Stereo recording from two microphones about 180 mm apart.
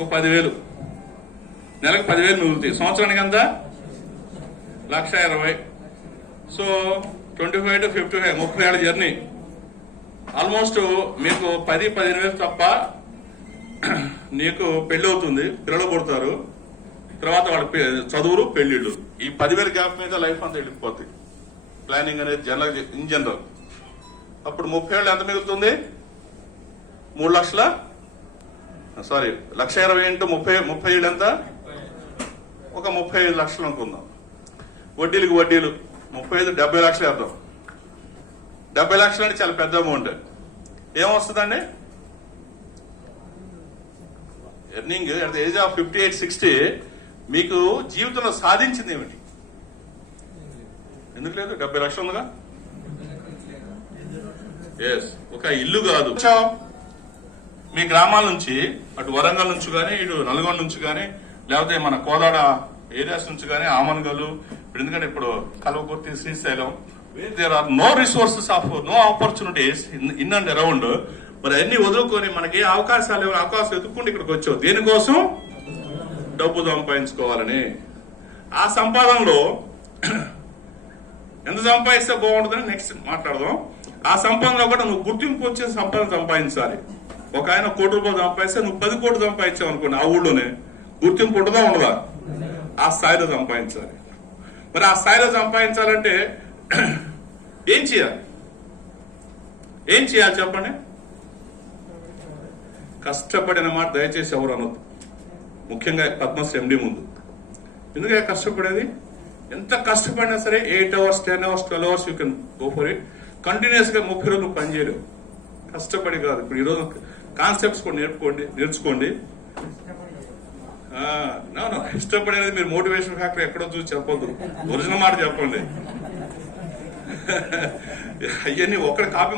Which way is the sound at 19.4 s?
15° left (ahead or behind).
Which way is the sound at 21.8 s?
25° left (ahead or behind).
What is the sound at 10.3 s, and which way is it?
A woman's voice, 10° right (ahead or behind).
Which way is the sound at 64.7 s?
10° right (ahead or behind).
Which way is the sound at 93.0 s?
10° right (ahead or behind).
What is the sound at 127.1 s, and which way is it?
A man's voice, 10° right (ahead or behind).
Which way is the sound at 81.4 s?
10° right (ahead or behind).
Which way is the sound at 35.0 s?
15° left (ahead or behind).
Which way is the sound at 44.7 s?
20° left (ahead or behind).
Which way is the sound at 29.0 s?
20° left (ahead or behind).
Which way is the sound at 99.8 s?
10° right (ahead or behind).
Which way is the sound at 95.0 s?
10° right (ahead or behind).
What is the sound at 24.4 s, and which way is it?
A man's voice, 20° left (ahead or behind).